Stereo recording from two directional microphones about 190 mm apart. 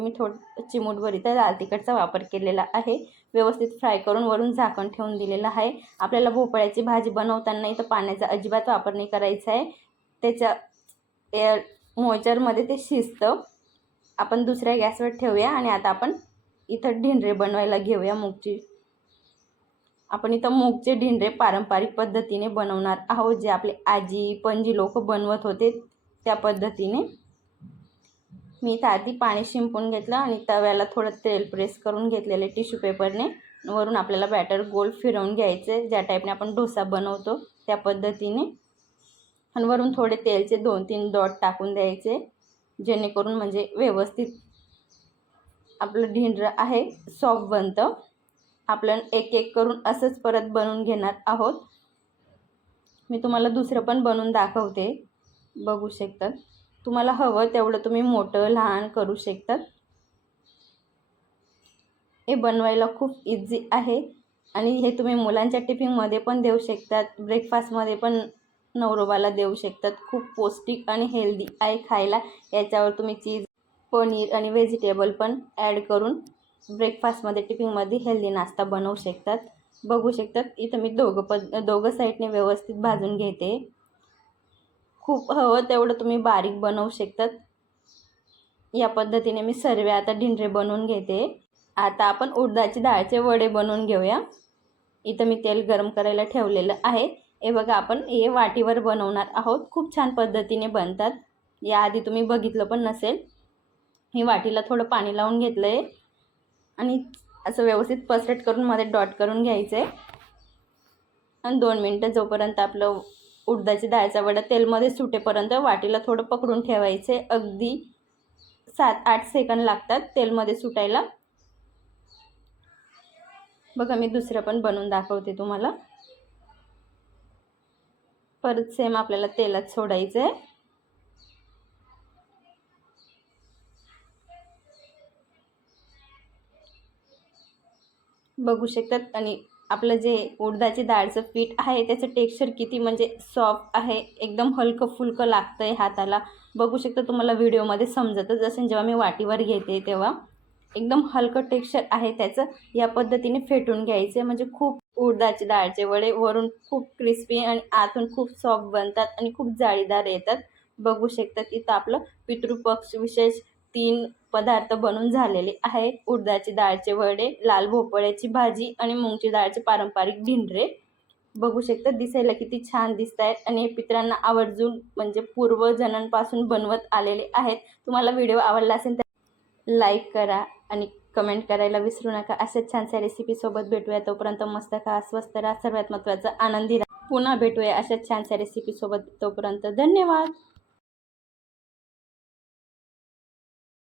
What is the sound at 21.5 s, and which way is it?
A woman's voice, 10° right (ahead or behind).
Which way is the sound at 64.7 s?
15° right (ahead or behind).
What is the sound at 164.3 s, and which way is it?
A woman's voice, 10° right (ahead or behind).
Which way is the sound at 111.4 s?
10° right (ahead or behind).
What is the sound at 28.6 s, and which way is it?
A woman's voice, 10° right (ahead or behind).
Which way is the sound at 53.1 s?
10° right (ahead or behind).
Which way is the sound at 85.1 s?
10° right (ahead or behind).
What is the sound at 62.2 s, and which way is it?
Speech, 10° right (ahead or behind).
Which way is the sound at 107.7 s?
5° right (ahead or behind).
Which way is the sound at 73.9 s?
15° right (ahead or behind).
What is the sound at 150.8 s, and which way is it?
A woman's voice, 10° right (ahead or behind).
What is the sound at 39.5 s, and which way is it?
A woman's voice, 10° right (ahead or behind).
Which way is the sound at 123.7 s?
10° right (ahead or behind).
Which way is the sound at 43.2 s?
5° right (ahead or behind).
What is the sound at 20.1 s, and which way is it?
A woman's voice, 10° right (ahead or behind).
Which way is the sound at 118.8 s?
10° right (ahead or behind).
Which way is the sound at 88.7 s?
10° right (ahead or behind).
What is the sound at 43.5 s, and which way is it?
A woman's voice, 20° left (ahead or behind).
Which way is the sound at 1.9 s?
5° left (ahead or behind).